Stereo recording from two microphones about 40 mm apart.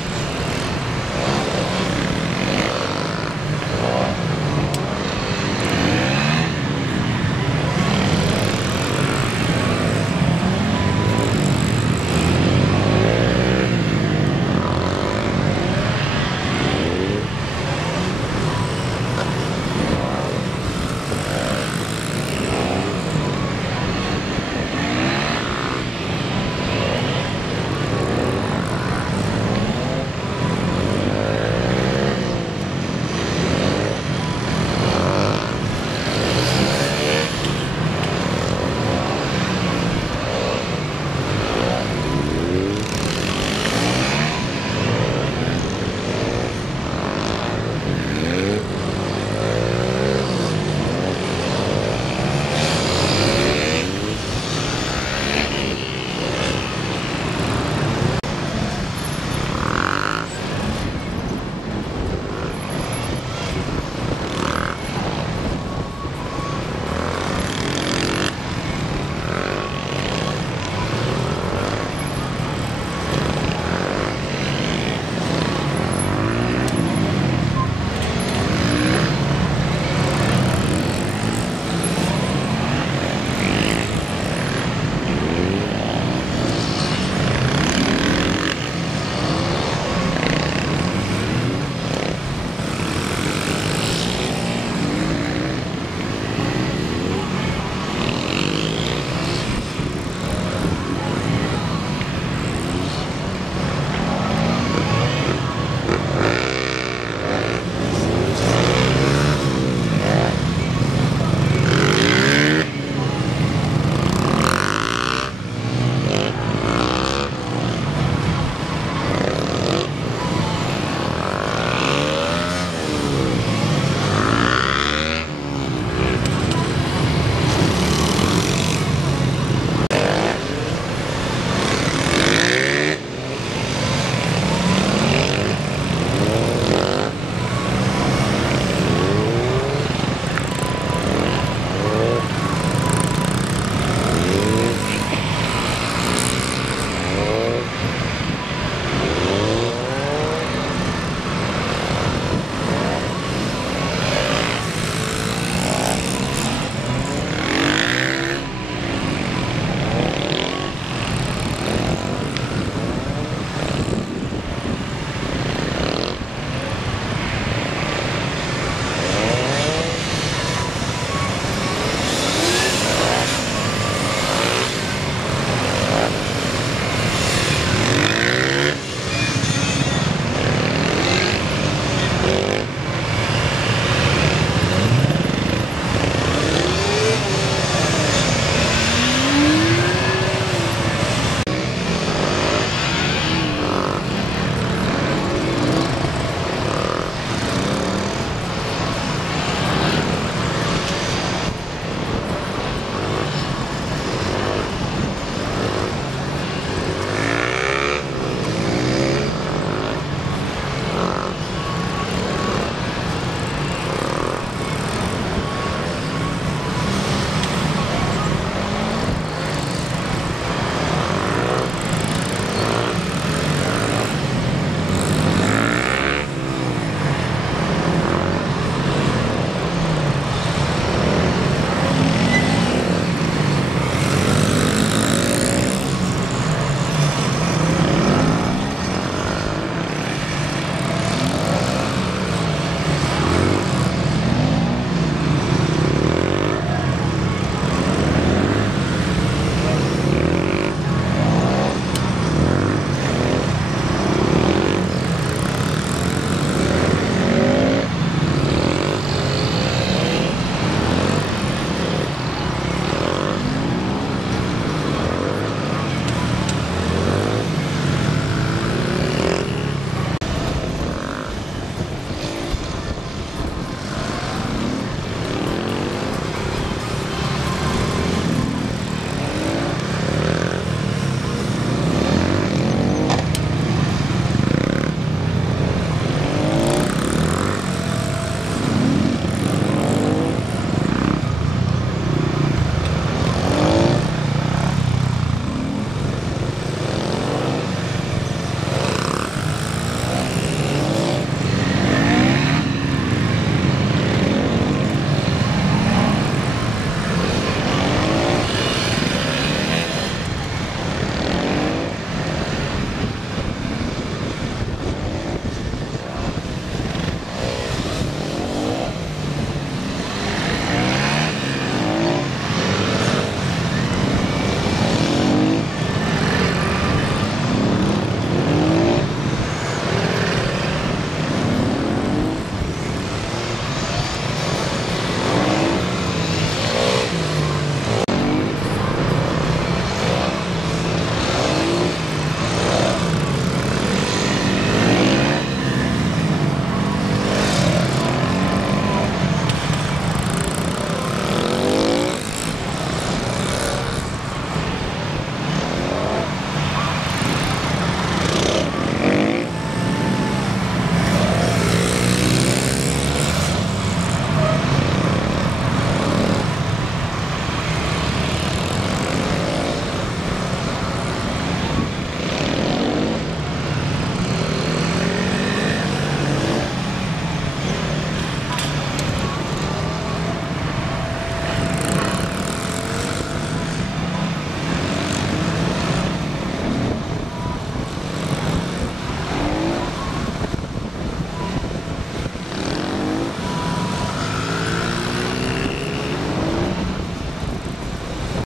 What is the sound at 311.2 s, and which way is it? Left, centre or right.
Vehicle, centre.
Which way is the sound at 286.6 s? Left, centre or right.
Centre.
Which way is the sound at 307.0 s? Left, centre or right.
Centre.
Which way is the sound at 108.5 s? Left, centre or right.
Centre.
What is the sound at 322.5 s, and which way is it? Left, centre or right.
Vehicle, centre.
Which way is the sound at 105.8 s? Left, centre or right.
Centre.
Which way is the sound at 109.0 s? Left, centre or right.
Centre.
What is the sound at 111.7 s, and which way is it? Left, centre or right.
Vehicle, right.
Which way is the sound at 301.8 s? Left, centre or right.
Right.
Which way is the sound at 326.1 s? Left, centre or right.
Centre.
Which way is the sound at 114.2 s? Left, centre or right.
Centre.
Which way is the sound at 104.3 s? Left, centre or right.
Centre.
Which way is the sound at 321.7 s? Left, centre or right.
Centre.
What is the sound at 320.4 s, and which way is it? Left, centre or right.
Vehicle, centre.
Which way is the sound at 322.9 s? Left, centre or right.
Centre.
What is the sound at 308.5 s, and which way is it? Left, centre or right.
Vehicle, centre.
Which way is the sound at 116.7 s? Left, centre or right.
Centre.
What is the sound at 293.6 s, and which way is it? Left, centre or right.
Vehicle, centre.